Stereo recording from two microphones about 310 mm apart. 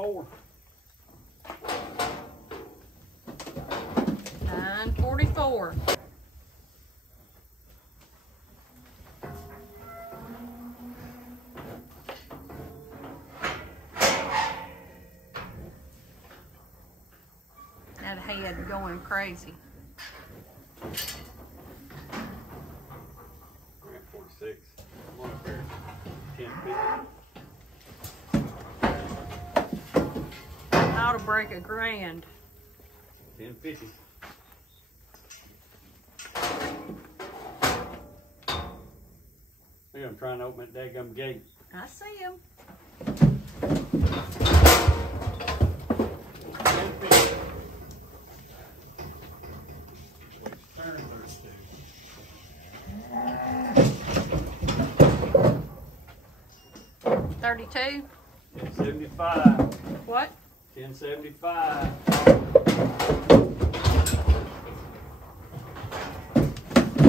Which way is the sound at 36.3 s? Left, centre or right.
Centre.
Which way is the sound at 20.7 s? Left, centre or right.
Centre.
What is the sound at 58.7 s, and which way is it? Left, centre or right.
Speech, centre.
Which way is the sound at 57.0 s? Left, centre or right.
Centre.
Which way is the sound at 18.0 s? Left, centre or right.
Centre.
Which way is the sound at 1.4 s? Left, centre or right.
Centre.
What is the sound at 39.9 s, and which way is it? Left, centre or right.
Speech, centre.